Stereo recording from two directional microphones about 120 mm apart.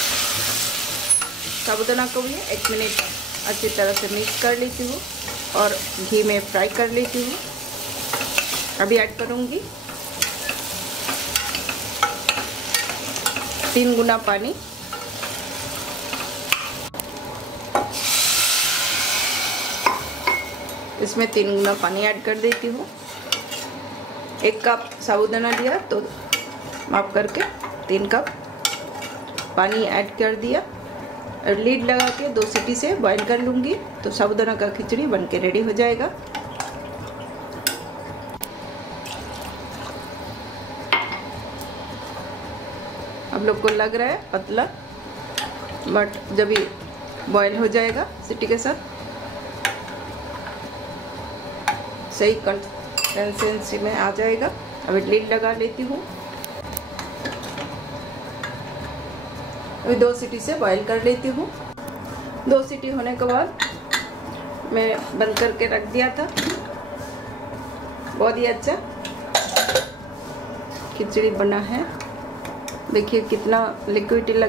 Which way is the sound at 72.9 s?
40° right (ahead or behind).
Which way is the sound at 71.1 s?
35° right (ahead or behind).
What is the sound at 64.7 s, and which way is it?
Speech, 35° right (ahead or behind).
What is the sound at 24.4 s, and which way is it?
A woman's voice, 30° right (ahead or behind).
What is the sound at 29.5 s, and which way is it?
A woman's voice, 35° right (ahead or behind).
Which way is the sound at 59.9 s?
25° right (ahead or behind).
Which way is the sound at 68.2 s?
35° right (ahead or behind).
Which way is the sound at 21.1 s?
35° right (ahead or behind).